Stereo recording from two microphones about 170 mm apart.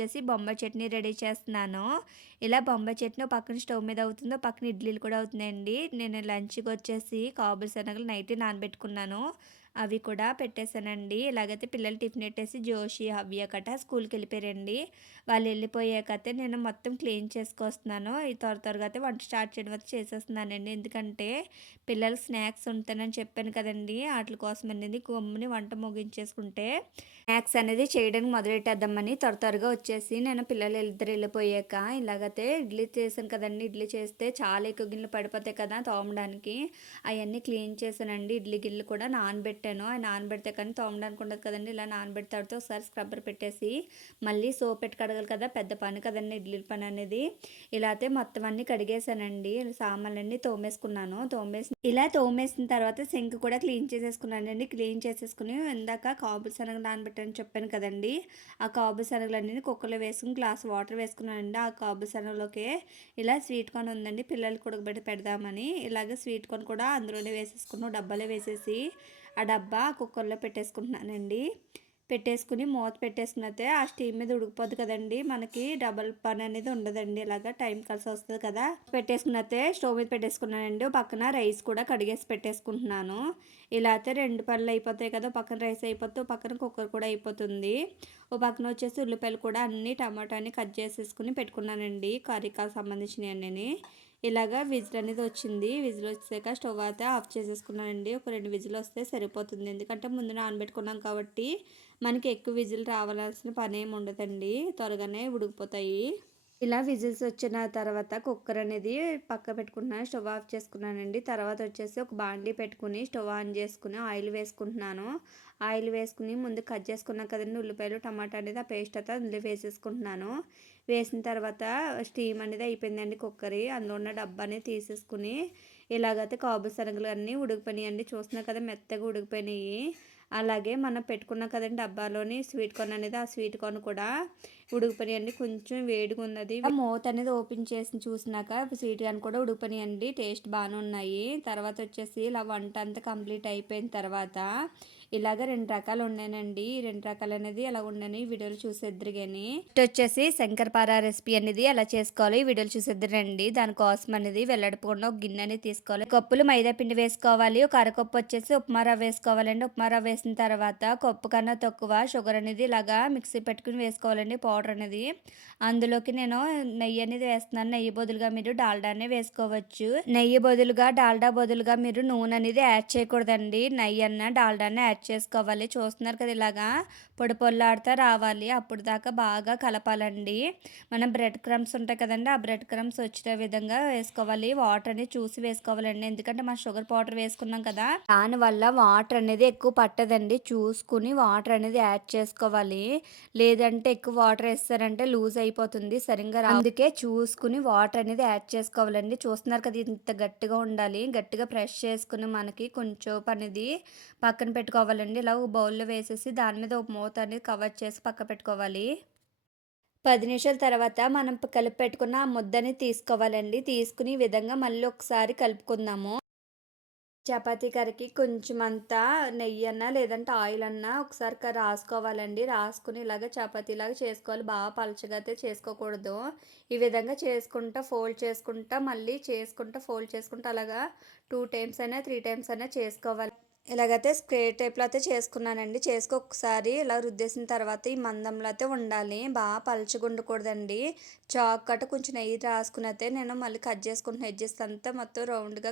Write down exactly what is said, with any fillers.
చేసి బొంబాయి చట్నీ రెడీ చేస్తున్నాను. ఇలా బొంబాయి చట్నీ పక్కన స్టవ్ మీద అవుతుందో పక్కన ఇడ్లీలు కూడా అవుతున్నాయండి. నేను లంచ్కి వచ్చేసి కాబూలి శనగలు నైట్ నానబెట్టుకున్నాను, అవి కూడా పెట్టేశానండి. ఇలాగైతే పిల్లలు టిఫిన్ పెట్టేసి జోషి హవ్య కట స్కూల్కి వెళ్ళిపోయారండి. వాళ్ళు వెళ్ళిపోయాకైతే నేను మొత్తం క్లీన్ చేసుకొస్తున్నాను. ఈ త్వర త్వరగా అయితే వంట స్టార్ట్ చేయడం అయితే చేసేస్తున్నానండి. ఎందుకంటే పిల్లలు స్నాక్స్ ఉంటానని చెప్పాను కదండి, వాటి కోసం అనేది గమ్ముని వంట ముగించేసుకుంటే స్నాక్స్ అనేది చేయడానికి మొదలెట్టేద్దామని త్వర త్వరగా వచ్చేసి నేను పిల్లలు ఇద్దరు వెళ్ళిపోయాక ఇలాగైతే ఇడ్లీ చేశాను కదండి. ఇడ్లీ చేస్తే చాలా ఎక్కువ గిన్నెలు పడిపోతాయి కదా తోమడానికి, అవన్నీ క్లీన్ చేశానండి. ఇడ్లీ గిన్నెలు కూడా నానబెట్టాను, అవి నానబెడితే కానీ తోమడానికి ఉండదు కదండి. ఇలా నానబెడతాడితే ఒకసారి స్క్రబ్బర్ పెట్టేసి మళ్ళీ సోప్ పెట్టి కడగాలి కదా, పెద్ద పని కదండి ఇడ్లీ పని అనేది. ఇలా అయితే మొత్తం అన్ని కడిగేసానండి, సామాన్లన్నీ తోమేసుకున్నాను. తోమేసి ఇలా తోమేసిన తర్వాత సింక్ కూడా క్లీన్ చేసేసుకున్నానండి. క్లీన్ చేసేసుకుని ఇందాక కాబూలి శనగలు నానబెట్టని చెప్పాను కదండి, ఆ కాబూలి శనగలన్నీ కుక్కర్లో వేసుకుని గ్లాస్ వాటర్ వేసుకున్నానండి. ఆ కాబూలి శనగలోకి ఇలా స్వీట్ కార్న్ ఉందండి, పిల్లలకి ఉడకబెట్టి పెడదామని ఇలాగే స్వీట్ కార్న్ కూడా అందులోనే వేసేసుకున్నాను. డబ్బాలో వేసేసి ఆ డబ్బా కుక్కర్లో పెట్టేసుకుంటున్నానండి. పెట్టేసుకుని మూత పెట్టేసుకున్నైతే ఆ స్టీమ్ మీద ఉడికిపోద్ది కదండి, మనకి డబల్ పని అనేది ఉండదండి. ఇలాగా టైం కలిసి వస్తుంది కదా. పెట్టేసుకున్నైతే స్టవ్ మీద పెట్టేసుకున్నానండి. పక్కన రైస్ కూడా కడిగేసి పెట్టేసుకుంటున్నాను. ఇలా అయితే రెండు పనులు అయిపోతాయి కదా, పక్కన రైస్ అయిపోతే పక్కన కుక్కర్ కూడా అయిపోతుంది. ఓ పక్కన వచ్చేసి ఉల్లిపాయలు కూడా అన్ని టమాటాని కట్ చేసేసుకుని పెట్టుకున్నానండి, కర్రీకి సంబంధించినవి అన్నీ. ఇలాగా విజిల్ అనేది వచ్చింది. విజిల్ వచ్చాక స్టవ్ అయితే ఆఫ్ చేసేసుకున్నానండి. ఒక రెండు విజిల్ వస్తే సరిపోతుంది, ఎందుకంటే ముందు నానబెట్టుకున్నాం కాబట్టి మనకి ఎక్కువ విజిల్ రావాల్సిన పని ఏమి ఉండదండి, త్వరగానే ఉడికిపోతాయి. ఇలా విజిల్స్ వచ్చిన తర్వాత కుక్కర్ అనేది పక్క పెట్టుకుంటున్నాను, స్టవ్ ఆఫ్ చేసుకున్నానండి. తర్వాత వచ్చేసి ఒక బాండీ పెట్టుకుని స్టవ్ ఆన్ చేసుకుని ఆయిల్ వేసుకుంటున్నాను. ఆయిల్ వేసుకుని ముందు కట్ చేసుకున్నాం కదండి ఉల్లిపాయలు టమాటా అనేది, ఆ పేస్ట్ అయితే అందులో వేసేసుకుంటున్నాను. వేసిన తర్వాత స్టీమ్ అనేది అయిపోయిందండి కుక్కర్, అందులో ఉన్న డబ్బా అనేది తీసేసుకుని ఇలాగైతే కాబూలి శనగలు అన్నీ ఉడికిపోయినాయండి. చూస్తున్నా కదా మెత్తగా ఉడికిపోయినాయి. అలాగే మనం పెట్టుకున్నాం కదండి డబ్బాలోని స్వీట్ కార్న్ అనేది, ఆ స్వీట్ కార్న్ కూడా ఉడికిపోయినాయండి. కొంచెం వేడిగా ఉన్నది, మూత అనేది ఓపెన్ చేసి చూసినాక స్వీట్ కార్న్ కూడా ఉడికిపోయినాయండి. టేస్ట్ బాగానే ఉన్నాయి. తర్వాత వచ్చేసి ఇలా వంట అంతా కంప్లీట్ అయిపోయిన తర్వాత ఇలాగ రెండు రకాలు ఉన్నాయండి. రెండు రకాలు అనేది ఎలా ఉన్నాయి వీడియోలు చూసేద్దరు. కానీ వచ్చేసి శంకరపార రెసిపీ అనేది ఎలా చేసుకోవాలి వీడియోలు చూసేద్దరండి. దానికోసం అనేది వెల్లడిపోకుండా ఒక గిన్నె అనేది తీసుకోవాలి. కప్పులు మైదా పిండి వేసుకోవాలి. ఒక అరకప్పు వచ్చేసి ఉప్మా రవ్వ వేసుకోవాలండి. ఉప్మా రవ్వ వేసిన తర్వాత కప్పు కన్నా తక్కువ షుగర్ అనేది ఇలాగా మిక్సీ పెట్టుకుని వేసుకోవాలండి, పౌడర్ అనేది. అందులోకి నేను నెయ్యి అనేది వేస్తున్నాను. నెయ్యి బదులుగా మీరు డాల్డానే వేసుకోవచ్చు. నెయ్యి బదులుగా డాల్డా బదులుగా మీరు నూనె అనేది యాడ్ చేయకూడదండి, నెయ్యి అన్న డాల్డానే యాడ్ చేసుకోవాలి. చూస్తున్నారు కదా ఇలాగా పొడి పొల్లాడుతూ రావాలి, అప్పుడు దాకా బాగా కలపాలండి. మనం బ్రెడ్ క్రమ్స్ ఉంటాయి కదండి, ఆ బ్రెడ్ క్రమ్స్ వచ్చే విధంగా వేసుకోవాలి. వాటర్ అనేది చూసి వేసుకోవాలండి, ఎందుకంటే మనం షుగర్ పౌడర్ వేసుకున్నాం కదా, దానివల్ల వాటర్ అనేది ఎక్కువ పట్టదండి. చూసుకుని వాటర్ అనేది యాడ్ చేసుకోవాలి, లేదంటే ఎక్కువ వాటర్ వేస్తారంటే లూజ్ అయిపోతుంది సరిగ్గా. అందుకే చూసుకుని వాటర్ అనేది యాడ్ చేసుకోవాలండి. చూస్తున్నారు కదా ఇంత గట్టిగా ఉండాలి. గట్టిగా ప్రెస్ చేసుకుని మనకి కొంచెం అనేది పక్కన పెట్టుకోవాలండి. ఇలా ఒక బౌల్లో వేసేసి దాని మీద ఒక మూత అనేది కవర్ చేసి పక్క పెట్టుకోవాలి. పది నిమిషాల తర్వాత మనం కలిపి పెట్టుకున్న ఆ ముద్దని తీసుకోవాలండి. తీసుకుని ఈ విధంగా మళ్ళీ ఒకసారి కలుపుకుందాము. చపాతీ కర్రీకి కొంచెం అంతా నెయ్యి అన్నా లేదంటే ఆయిల్ అన్నా ఒకసారి రాసుకోవాలండి. రాసుకుని ఇలాగ చపాతీలాగా చేసుకోవాలి. బాగా పలచగా అయితే చేసుకోకూడదు. ఈ విధంగా చేసుకుంటా ఫోల్డ్ చేసుకుంటా మళ్ళీ చేసుకుంటా ఫోల్డ్ చేసుకుంటా అలాగా టూ టైమ్స్ అయినా త్రీ టైమ్స్ అయినా చేసుకోవాలి. ఇలాగైతే స్క్వేర్ టైప్లో అయితే చేసుకున్నానండి. చేసుకు ఒకసారి ఇలా రుద్దేసిన తర్వాత ఈ మందంలో అయితే ఉండాలి, బాగా పలుచగా ఉండకూడదండి. చాక్ కట్ట కొంచెం నెయ్యి రాసుకుని అయితే నేను మళ్ళీ కట్ చేసుకుంటున్న ఎడ్జెస్ అంతా మొత్తం రౌండ్గా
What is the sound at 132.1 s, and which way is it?
Speech, 45° left (ahead or behind).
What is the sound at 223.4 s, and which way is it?
A woman's voice, 30° right (ahead or behind).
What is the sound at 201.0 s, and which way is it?
A woman's voice, 50° right (ahead or behind).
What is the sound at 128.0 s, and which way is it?
Speech, 15° right (ahead or behind).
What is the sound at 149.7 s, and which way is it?
A woman's voice, 60° right (ahead or behind).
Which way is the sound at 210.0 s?
40° right (ahead or behind).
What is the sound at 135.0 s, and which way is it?
Speech, 35° left (ahead or behind).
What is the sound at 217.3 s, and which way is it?
A woman's voice, 35° right (ahead or behind).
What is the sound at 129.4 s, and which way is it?
Speech, 40° left (ahead or behind).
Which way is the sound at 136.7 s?
25° right (ahead or behind).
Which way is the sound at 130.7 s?
15° right (ahead or behind).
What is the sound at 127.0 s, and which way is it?
Speech, 40° left (ahead or behind).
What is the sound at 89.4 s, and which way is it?
A woman's voice, 40° right (ahead or behind).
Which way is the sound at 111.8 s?
20° right (ahead or behind).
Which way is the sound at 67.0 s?
45° right (ahead or behind).